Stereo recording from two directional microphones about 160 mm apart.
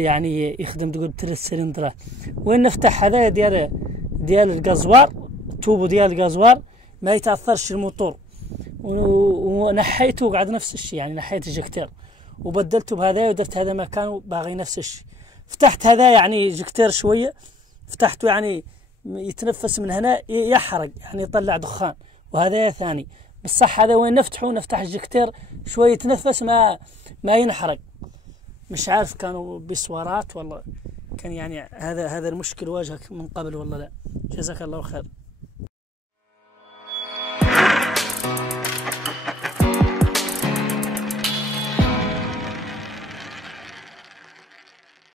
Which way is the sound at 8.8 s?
80° right.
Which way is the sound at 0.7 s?
60° right (ahead or behind).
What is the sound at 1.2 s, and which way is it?
Speech, 40° right (ahead or behind).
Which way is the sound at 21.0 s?
35° right (ahead or behind).